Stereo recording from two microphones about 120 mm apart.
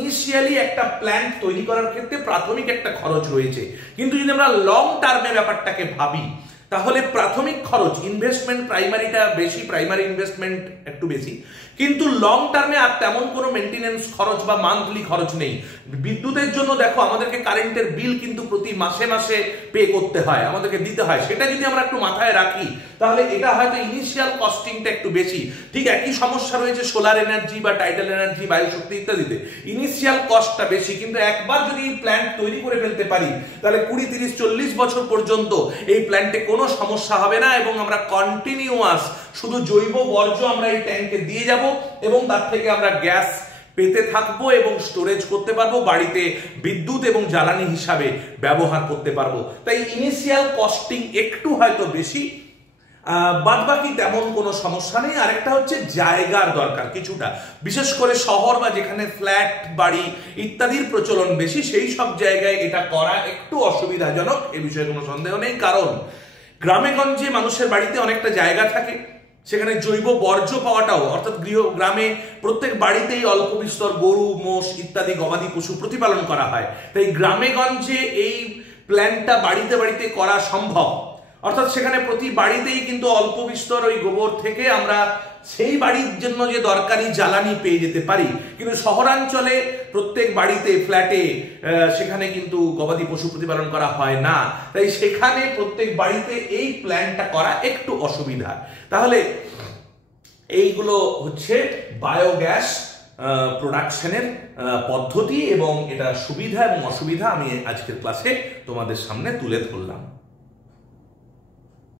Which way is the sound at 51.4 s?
20° left (ahead or behind).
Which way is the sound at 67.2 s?
Centre (ahead or behind).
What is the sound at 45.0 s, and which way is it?
A man's voice, 5° right (ahead or behind).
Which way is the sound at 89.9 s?
15° right (ahead or behind).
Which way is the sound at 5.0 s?
Centre (ahead or behind).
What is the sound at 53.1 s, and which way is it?
Speech, 25° left (ahead or behind).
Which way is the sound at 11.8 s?
5° right (ahead or behind).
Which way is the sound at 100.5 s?
15° right (ahead or behind).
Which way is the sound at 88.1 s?
10° right (ahead or behind).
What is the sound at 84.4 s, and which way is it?
A man's voice, 10° right (ahead or behind).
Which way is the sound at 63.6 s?
25° left (ahead or behind).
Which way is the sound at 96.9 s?
10° right (ahead or behind).